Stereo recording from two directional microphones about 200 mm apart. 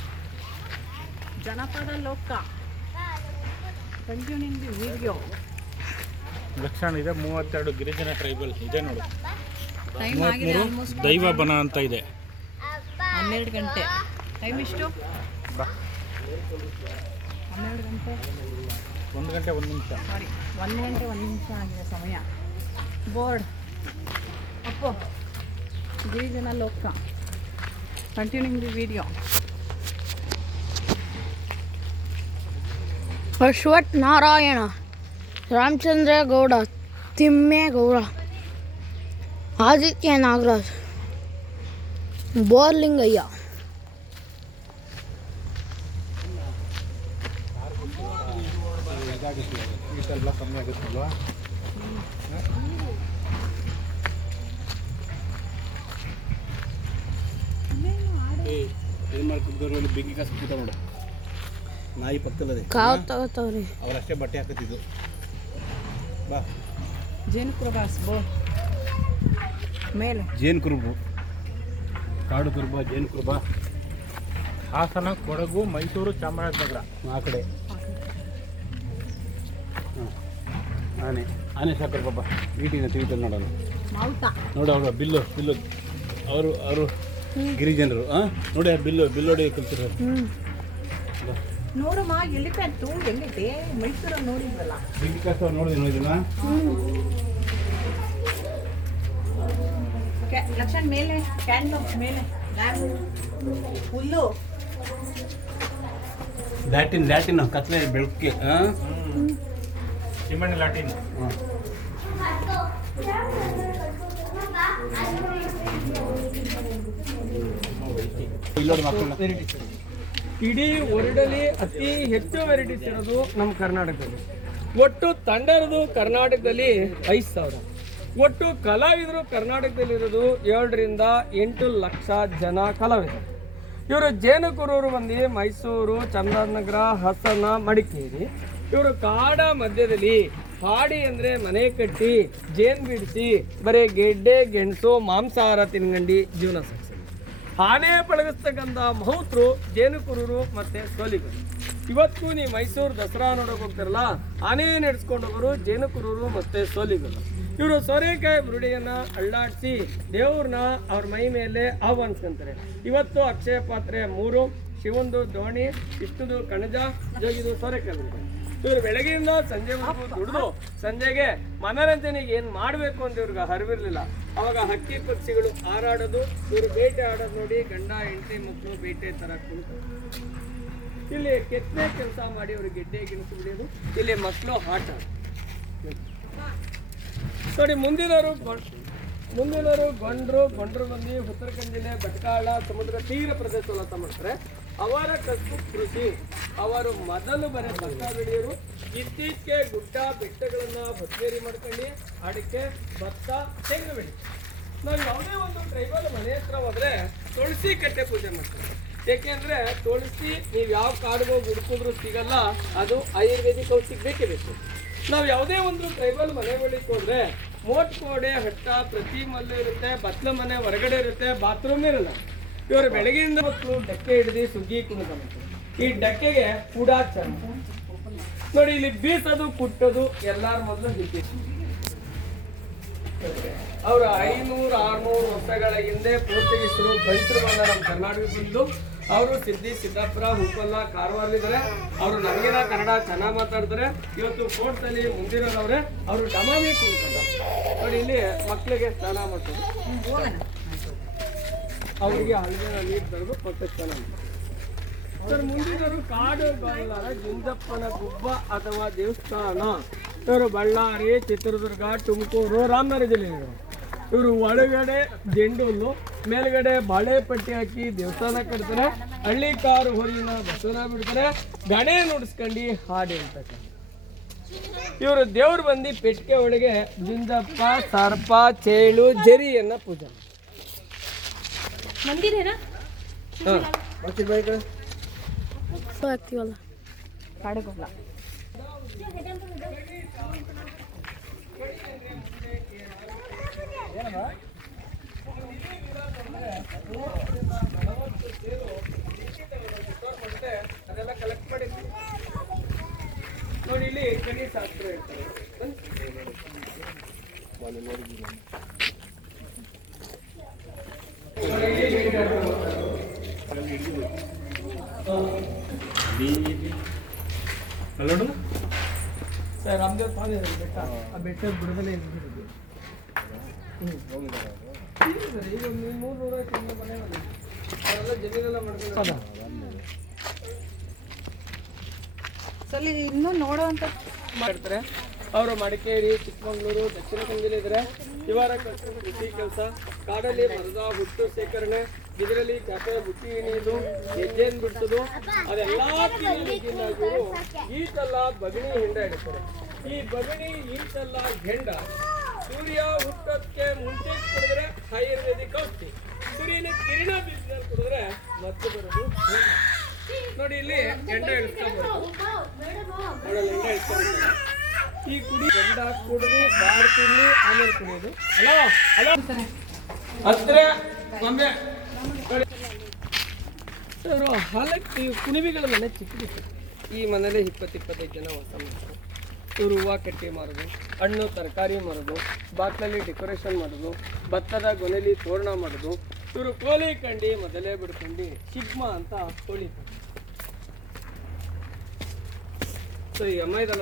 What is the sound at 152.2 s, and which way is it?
Speech, 60° right (ahead or behind).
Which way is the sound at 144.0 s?
15° right (ahead or behind).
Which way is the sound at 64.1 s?
55° left (ahead or behind).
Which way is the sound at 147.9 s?
15° right (ahead or behind).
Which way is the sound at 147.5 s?
30° right (ahead or behind).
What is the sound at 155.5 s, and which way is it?
Speech, 10° left (ahead or behind).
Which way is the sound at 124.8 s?
50° right (ahead or behind).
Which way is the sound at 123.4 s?
30° left (ahead or behind).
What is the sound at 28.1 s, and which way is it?
Speech, 10° left (ahead or behind).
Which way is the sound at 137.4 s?
5° right (ahead or behind).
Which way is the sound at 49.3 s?
40° left (ahead or behind).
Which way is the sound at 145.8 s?
60° right (ahead or behind).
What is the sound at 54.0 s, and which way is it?
Walk, 10° left (ahead or behind).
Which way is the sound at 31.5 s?
40° right (ahead or behind).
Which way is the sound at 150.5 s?
10° left (ahead or behind).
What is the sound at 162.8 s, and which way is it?
Speech, 65° right (ahead or behind).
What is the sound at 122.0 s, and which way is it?
Speech, 50° left (ahead or behind).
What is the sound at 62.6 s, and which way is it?
A woman's voice, 10° right (ahead or behind).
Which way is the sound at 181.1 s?
45° left (ahead or behind).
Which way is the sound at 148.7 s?
25° left (ahead or behind).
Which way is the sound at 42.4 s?
15° right (ahead or behind).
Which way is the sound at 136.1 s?
10° left (ahead or behind).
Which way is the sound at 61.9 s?
55° left (ahead or behind).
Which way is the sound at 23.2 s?
20° left (ahead or behind).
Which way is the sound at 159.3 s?
65° right (ahead or behind).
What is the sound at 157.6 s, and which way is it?
Speech, 50° right (ahead or behind).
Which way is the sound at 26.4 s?
45° left (ahead or behind).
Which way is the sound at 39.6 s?
5° right (ahead or behind).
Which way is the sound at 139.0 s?
50° right (ahead or behind).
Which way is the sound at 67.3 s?
35° left (ahead or behind).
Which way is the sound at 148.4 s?
5° left (ahead or behind).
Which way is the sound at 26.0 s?
20° left (ahead or behind).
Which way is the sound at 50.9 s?
25° left (ahead or behind).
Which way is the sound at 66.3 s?
50° left (ahead or behind).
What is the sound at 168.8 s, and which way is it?
Speech, 50° left (ahead or behind).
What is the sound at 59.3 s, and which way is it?
Speech, 40° left (ahead or behind).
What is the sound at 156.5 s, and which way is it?
Speech, 5° right (ahead or behind).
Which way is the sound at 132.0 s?
30° right (ahead or behind).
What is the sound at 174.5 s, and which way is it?
Speech, 40° left (ahead or behind).